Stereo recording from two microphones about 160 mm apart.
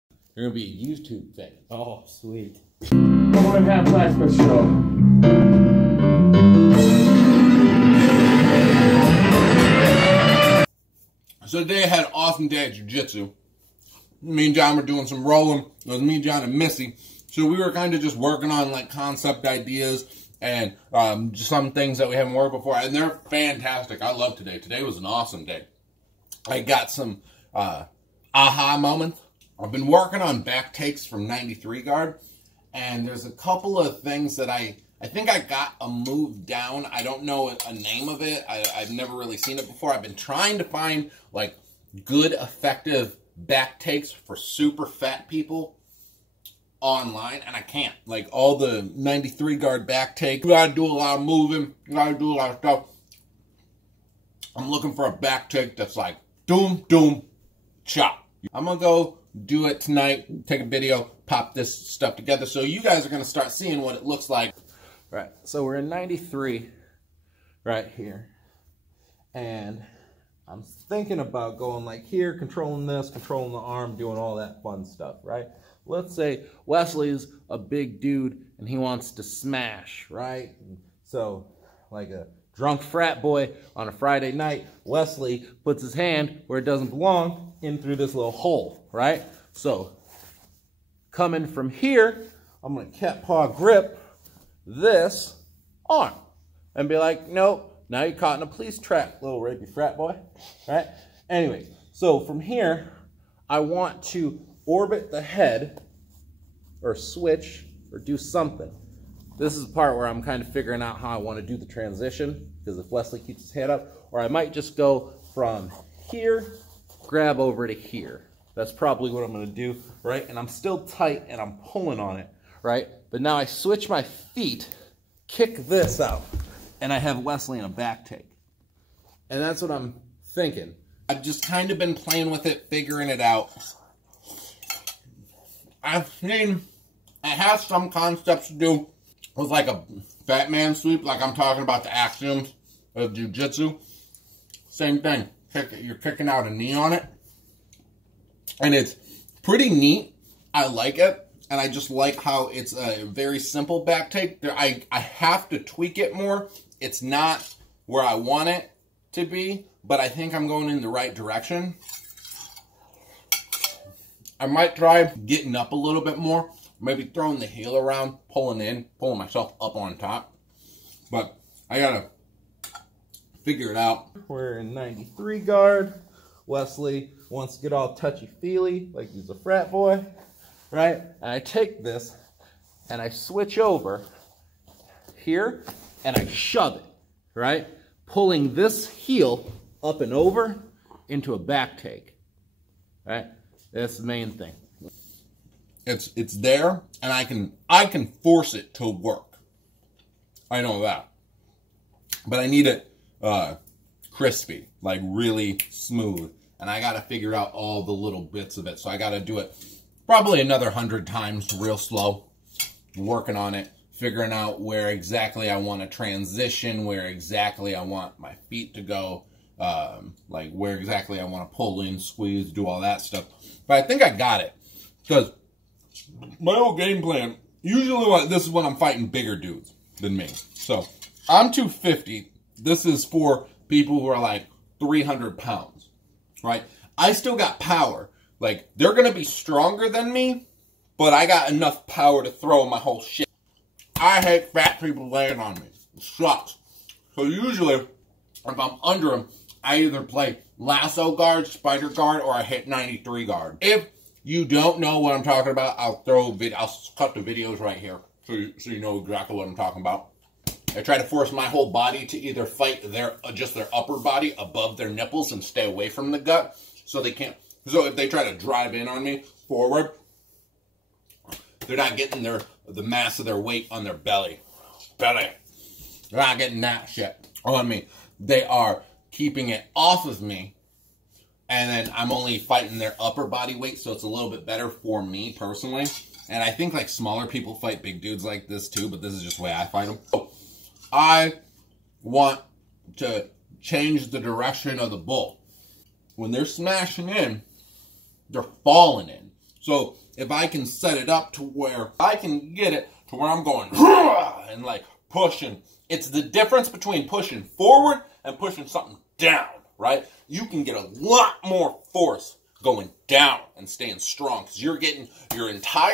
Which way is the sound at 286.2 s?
5° right (ahead or behind).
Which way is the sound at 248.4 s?
10° left (ahead or behind).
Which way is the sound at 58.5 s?
5° right (ahead or behind).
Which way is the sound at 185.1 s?
5° left (ahead or behind).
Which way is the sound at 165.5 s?
10° right (ahead or behind).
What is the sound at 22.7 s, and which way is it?
Cutlery, centre (ahead or behind).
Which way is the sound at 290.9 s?
5° right (ahead or behind).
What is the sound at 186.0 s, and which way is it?
A man's voice, 10° left (ahead or behind).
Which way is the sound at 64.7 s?
5° left (ahead or behind).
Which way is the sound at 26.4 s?
Centre (ahead or behind).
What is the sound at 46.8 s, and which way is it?
Speech, 10° right (ahead or behind).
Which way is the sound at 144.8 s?
15° right (ahead or behind).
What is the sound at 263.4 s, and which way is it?
Speech, centre (ahead or behind).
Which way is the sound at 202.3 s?
5° left (ahead or behind).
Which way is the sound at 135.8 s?
5° left (ahead or behind).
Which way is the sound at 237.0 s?
5° right (ahead or behind).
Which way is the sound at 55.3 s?
5° right (ahead or behind).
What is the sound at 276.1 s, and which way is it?
Speech, centre (ahead or behind).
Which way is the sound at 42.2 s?
15° left (ahead or behind).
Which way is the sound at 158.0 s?
5° right (ahead or behind).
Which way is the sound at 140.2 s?
10° right (ahead or behind).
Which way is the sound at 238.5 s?
10° left (ahead or behind).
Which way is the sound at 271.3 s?
Centre (ahead or behind).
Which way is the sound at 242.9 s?
10° left (ahead or behind).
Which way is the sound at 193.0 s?
10° left (ahead or behind).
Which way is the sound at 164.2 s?
10° left (ahead or behind).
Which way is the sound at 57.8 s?
5° left (ahead or behind).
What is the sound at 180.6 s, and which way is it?
A man's voice, centre (ahead or behind).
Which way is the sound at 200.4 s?
5° left (ahead or behind).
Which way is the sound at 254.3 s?
10° left (ahead or behind).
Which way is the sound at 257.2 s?
10° right (ahead or behind).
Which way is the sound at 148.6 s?
15° left (ahead or behind).